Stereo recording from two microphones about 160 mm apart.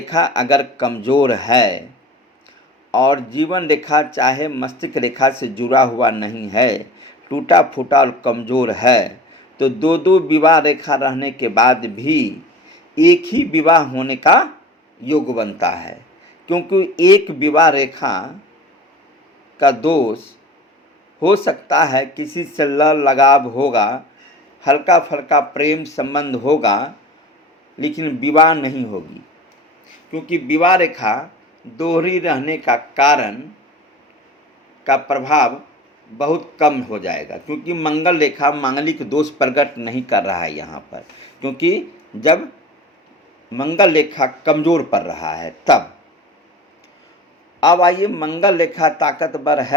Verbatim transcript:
रेखा अगर कमज़ोर है और जीवन रेखा चाहे मस्तिष्क रेखा से जुड़ा हुआ नहीं है, टूटा फूटा और कमज़ोर है, तो दो दो विवाह रेखा रहने के बाद भी एक ही विवाह होने का योग बनता है, क्योंकि एक विवाह रेखा का दोष हो सकता है किसी से लड़ लगाव होगा, हल्का फल्का प्रेम संबंध होगा, लेकिन विवाह नहीं होगी, क्योंकि विवाह रेखा दोहरी रहने का कारण का प्रभाव बहुत कम हो जाएगा, क्योंकि मंगल रेखा मांगलिक दोष प्रकट नहीं कर रहा है यहाँ पर, क्योंकि जब मंगल रेखा कमज़ोर पड़ रहा है तब। अब आइए, मंगल रेखा ताकतवर है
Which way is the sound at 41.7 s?
25° left (ahead or behind).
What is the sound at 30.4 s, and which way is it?
A man's voice, 30° left (ahead or behind).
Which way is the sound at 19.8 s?
35° left (ahead or behind).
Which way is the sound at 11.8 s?
25° right (ahead or behind).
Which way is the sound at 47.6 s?
25° left (ahead or behind).